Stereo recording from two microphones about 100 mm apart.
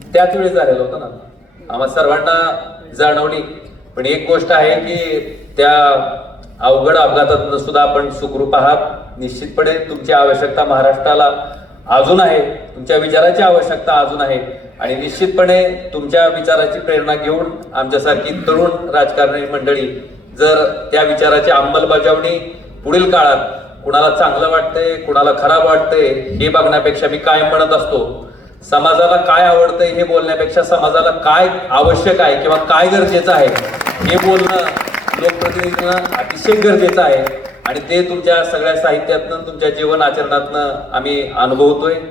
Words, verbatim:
त्याच वेळेस झालेलं होतं ना, आम्हा सर्वांना जाणवली. पण एक गोष्ट आहे की त्या अवघड अपघातातून सुद्धा आपण सुखरूप आहात. निश्चितपणे तुमची आवश्यकता महाराष्ट्राला अजून आहे, तुमच्या विचाराची आवश्यकता अजून आहे आणि निश्चितपणे तुमच्या विचाराची प्रेरणा घेऊन आमच्यासारखी तरुण राजकारणी मंडळी जर त्या विचाराची अंमलबजावणी पुढील काळात कुणाला चांगलं वाटतंय कुणाला खराब वाटतंय हे बघण्यापेक्षा मी काय म्हणत असतो, समाजाला काय आवडतंय हे बोलण्यापेक्षा समाजाला काय आवश्यक आहे किंवा काय गरजेचं आहे हे बोलणं लोकप्रतिनिधींना अतिशय गरजेचं आहे आणि ते तुमच्या सगळ्या साहित्यातनं तुमच्या जीवन आचरणातनं आम्ही अनुभवतोय.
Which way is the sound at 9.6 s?
25° left (ahead or behind).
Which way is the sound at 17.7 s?
20° left (ahead or behind).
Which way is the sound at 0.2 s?
15° left (ahead or behind).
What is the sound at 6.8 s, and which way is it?
A man's voice, 15° left (ahead or behind).